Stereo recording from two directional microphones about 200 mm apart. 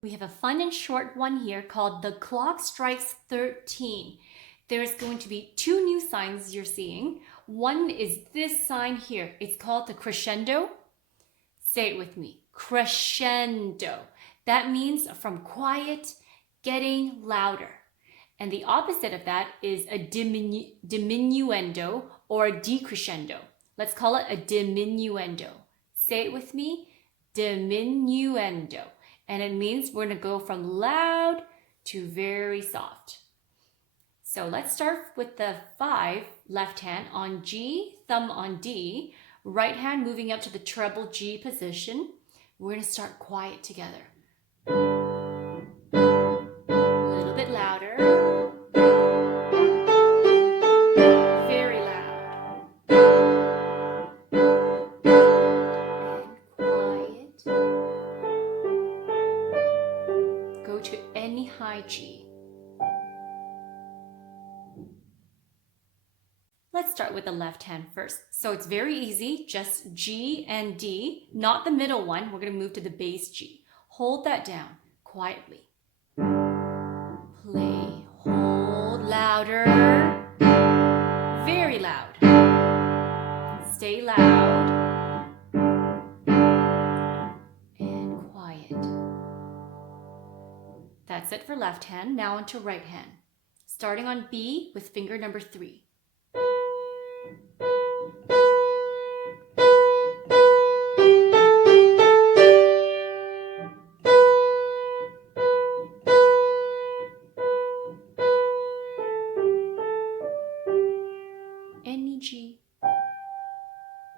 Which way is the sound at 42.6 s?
40° right (ahead or behind).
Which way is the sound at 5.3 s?
40° right (ahead or behind).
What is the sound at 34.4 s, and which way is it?
Speech, 40° right (ahead or behind).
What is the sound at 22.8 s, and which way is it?
Speech, 35° right (ahead or behind).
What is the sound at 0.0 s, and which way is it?
Speech, 45° right (ahead or behind).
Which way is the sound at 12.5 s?
40° right (ahead or behind).